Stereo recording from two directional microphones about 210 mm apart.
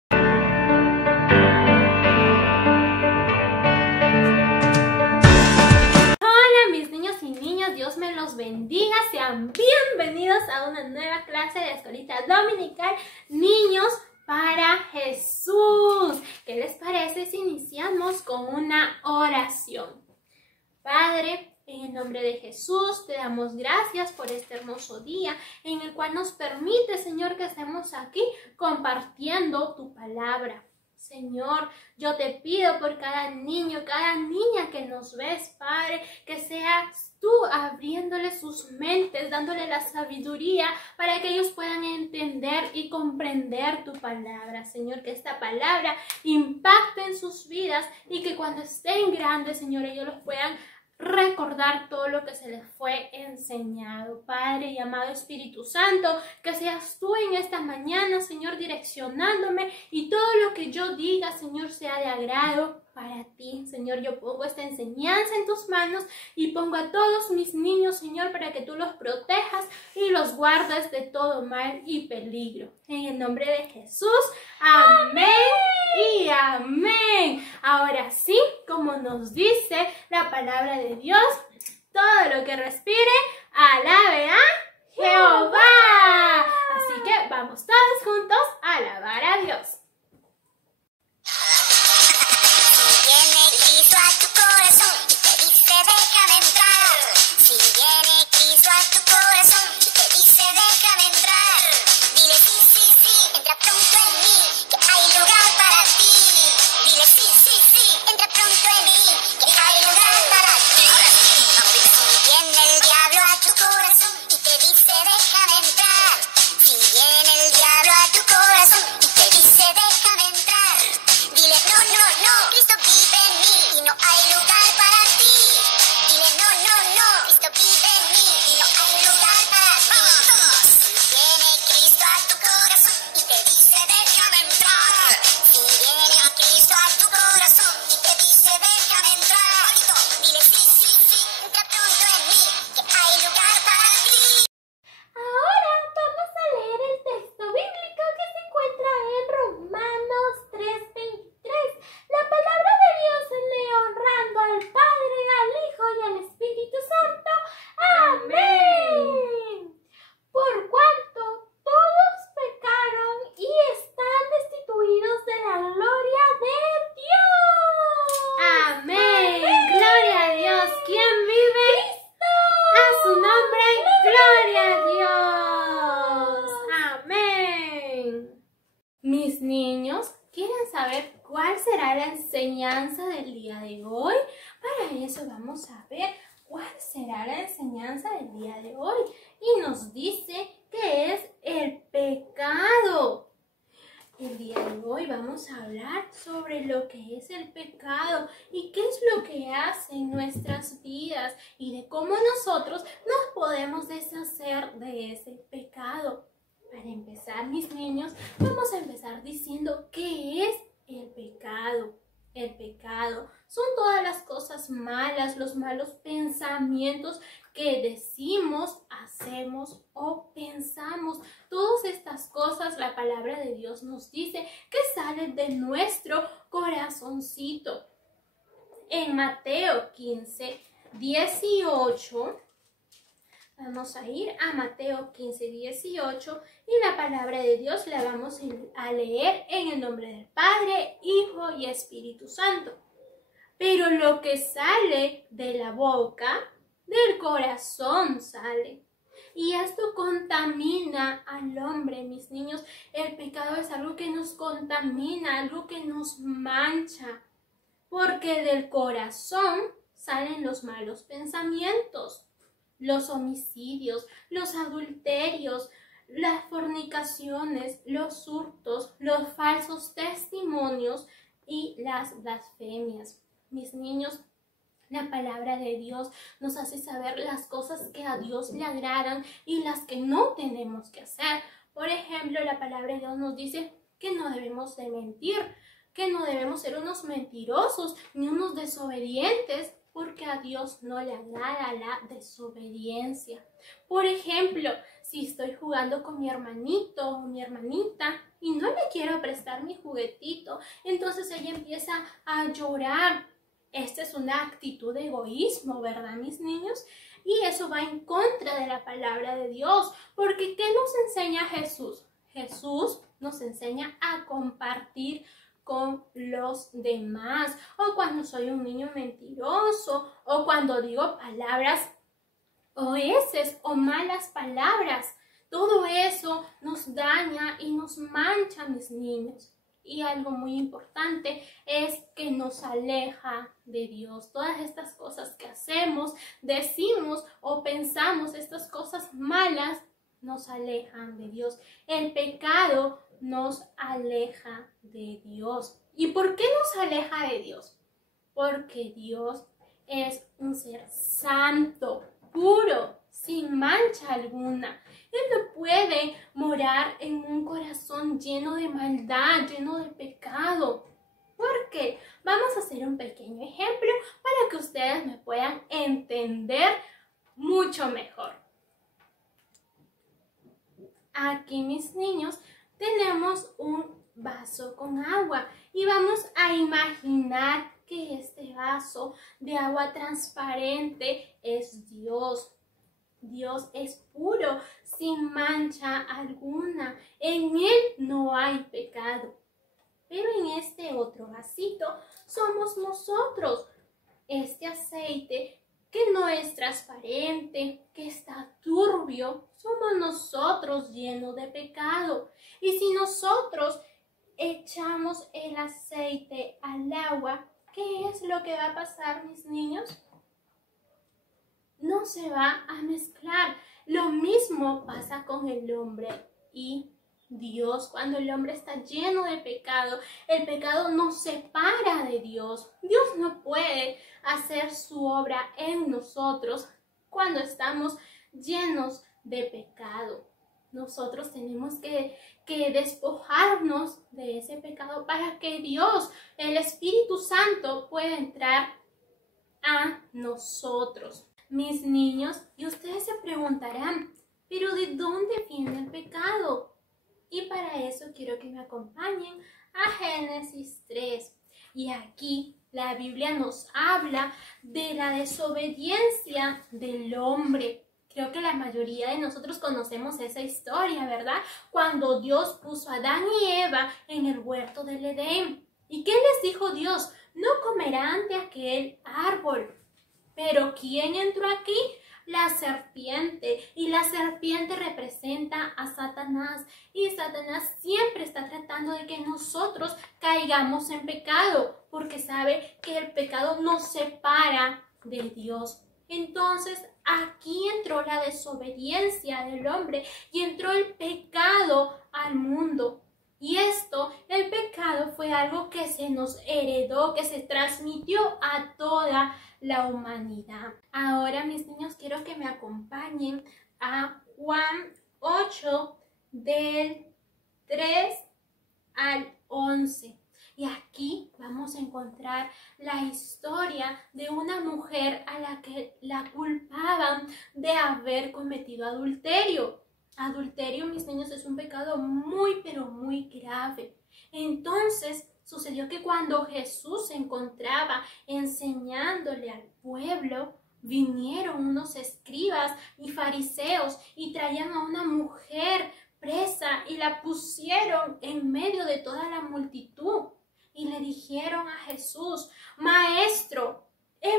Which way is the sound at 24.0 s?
5° left (ahead or behind).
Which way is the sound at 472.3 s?
Centre (ahead or behind).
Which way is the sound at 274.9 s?
Centre (ahead or behind).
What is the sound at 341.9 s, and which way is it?
A woman's voice, centre (ahead or behind).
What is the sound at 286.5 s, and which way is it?
A woman's voice, centre (ahead or behind).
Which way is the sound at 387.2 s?
Centre (ahead or behind).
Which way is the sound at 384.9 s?
Centre (ahead or behind).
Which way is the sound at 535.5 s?
Centre (ahead or behind).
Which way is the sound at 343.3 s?
Centre (ahead or behind).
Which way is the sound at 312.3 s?
Centre (ahead or behind).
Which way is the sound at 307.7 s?
Centre (ahead or behind).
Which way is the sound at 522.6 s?
Centre (ahead or behind).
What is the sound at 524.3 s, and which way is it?
A woman's voice, centre (ahead or behind).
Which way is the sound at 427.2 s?
Centre (ahead or behind).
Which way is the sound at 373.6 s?
5° right (ahead or behind).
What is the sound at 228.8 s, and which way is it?
A woman's voice, centre (ahead or behind).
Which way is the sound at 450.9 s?
Centre (ahead or behind).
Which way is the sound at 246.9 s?
Centre (ahead or behind).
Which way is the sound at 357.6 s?
Centre (ahead or behind).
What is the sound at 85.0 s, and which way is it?
Child singing, 5° left (ahead or behind).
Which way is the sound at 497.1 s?
Centre (ahead or behind).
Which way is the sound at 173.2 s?
5° left (ahead or behind).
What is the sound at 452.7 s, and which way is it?
A woman's voice, centre (ahead or behind).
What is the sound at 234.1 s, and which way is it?
A woman's voice, centre (ahead or behind).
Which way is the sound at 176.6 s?
5° left (ahead or behind).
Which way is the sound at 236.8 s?
Centre (ahead or behind).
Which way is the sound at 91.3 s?
50° right (ahead or behind).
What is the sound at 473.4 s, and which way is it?
A woman's voice, centre (ahead or behind).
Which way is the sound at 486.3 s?
Centre (ahead or behind).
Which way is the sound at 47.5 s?
5° left (ahead or behind).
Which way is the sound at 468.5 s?
Centre (ahead or behind).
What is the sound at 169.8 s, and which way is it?
Child singing, 5° left (ahead or behind).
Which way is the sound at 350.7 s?
Centre (ahead or behind).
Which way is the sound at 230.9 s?
Centre (ahead or behind).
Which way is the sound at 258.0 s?
Centre (ahead or behind).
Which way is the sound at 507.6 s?
Centre (ahead or behind).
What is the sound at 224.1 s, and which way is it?
A woman's voice, centre (ahead or behind).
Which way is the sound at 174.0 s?
5° left (ahead or behind).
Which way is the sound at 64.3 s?
5° left (ahead or behind).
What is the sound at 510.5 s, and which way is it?
A child's voice, centre (ahead or behind).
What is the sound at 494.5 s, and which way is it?
A woman's voice, centre (ahead or behind).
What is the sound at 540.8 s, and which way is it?
A woman's voice, centre (ahead or behind).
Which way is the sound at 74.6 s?
5° left (ahead or behind).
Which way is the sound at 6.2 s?
Centre (ahead or behind).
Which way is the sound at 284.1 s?
Centre (ahead or behind).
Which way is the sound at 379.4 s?
Centre (ahead or behind).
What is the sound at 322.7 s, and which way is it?
A woman's voice, centre (ahead or behind).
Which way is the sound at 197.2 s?
5° right (ahead or behind).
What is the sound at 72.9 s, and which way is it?
A child's voice, 5° left (ahead or behind).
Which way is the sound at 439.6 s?
Centre (ahead or behind).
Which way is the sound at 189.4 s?
Centre (ahead or behind).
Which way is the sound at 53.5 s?
5° left (ahead or behind).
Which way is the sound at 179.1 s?
Centre (ahead or behind).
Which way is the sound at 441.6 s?
Centre (ahead or behind).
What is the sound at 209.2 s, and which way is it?
A woman's voice, centre (ahead or behind).